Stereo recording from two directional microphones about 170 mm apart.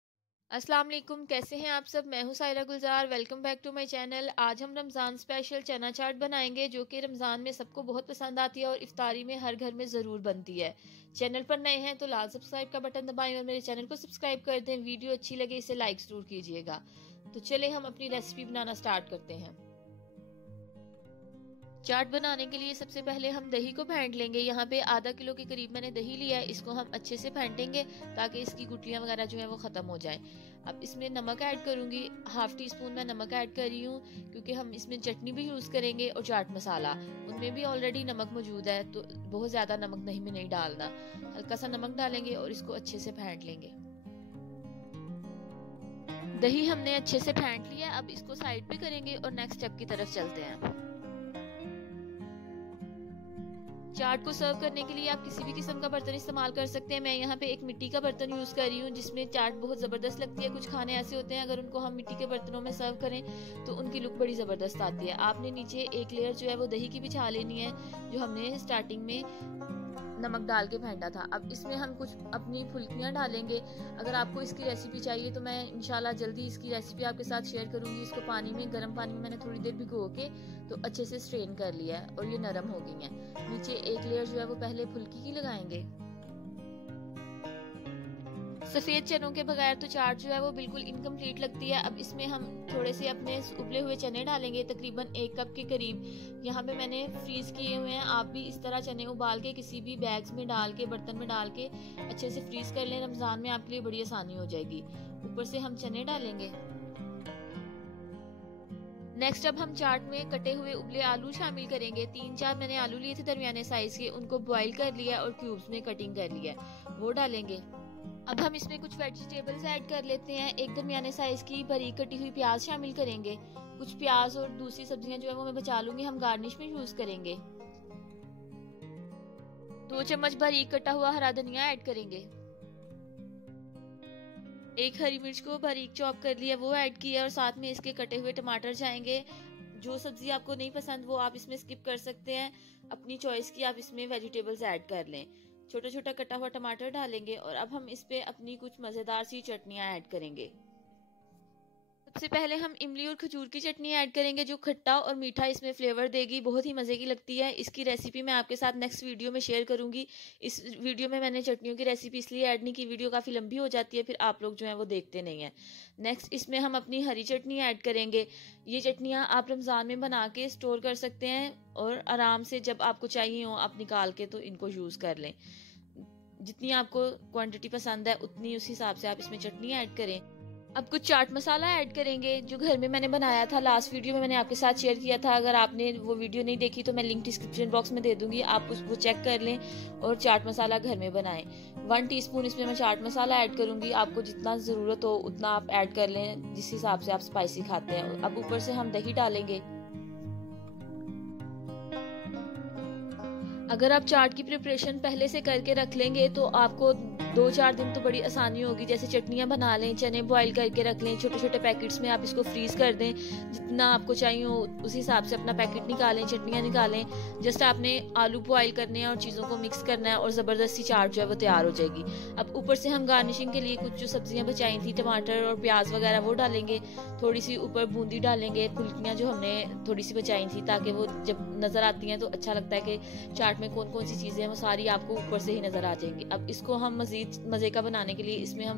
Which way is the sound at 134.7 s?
55° left (ahead or behind).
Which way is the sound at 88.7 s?
65° left (ahead or behind).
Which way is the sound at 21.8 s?
60° left (ahead or behind).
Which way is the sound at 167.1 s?
45° left (ahead or behind).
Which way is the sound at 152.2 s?
60° left (ahead or behind).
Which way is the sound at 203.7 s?
55° left (ahead or behind).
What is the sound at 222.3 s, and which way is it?
A woman's voice, 40° left (ahead or behind).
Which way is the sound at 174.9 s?
50° left (ahead or behind).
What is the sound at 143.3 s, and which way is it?
Speech, 40° left (ahead or behind).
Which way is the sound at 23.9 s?
60° left (ahead or behind).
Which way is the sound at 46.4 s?
65° left (ahead or behind).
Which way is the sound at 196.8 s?
30° left (ahead or behind).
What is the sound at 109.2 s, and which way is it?
A woman's voice, 65° left (ahead or behind).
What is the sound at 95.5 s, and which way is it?
Speech, 40° left (ahead or behind).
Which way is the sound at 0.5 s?
60° left (ahead or behind).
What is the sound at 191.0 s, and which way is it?
Speech, 35° left (ahead or behind).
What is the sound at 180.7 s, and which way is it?
A woman's voice, 60° left (ahead or behind).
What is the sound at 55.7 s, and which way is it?
Speech, 50° left (ahead or behind).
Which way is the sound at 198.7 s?
30° left (ahead or behind).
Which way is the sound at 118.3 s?
65° left (ahead or behind).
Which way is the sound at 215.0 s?
50° left (ahead or behind).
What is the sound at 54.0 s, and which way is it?
Speech, 65° left (ahead or behind).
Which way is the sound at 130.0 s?
65° left (ahead or behind).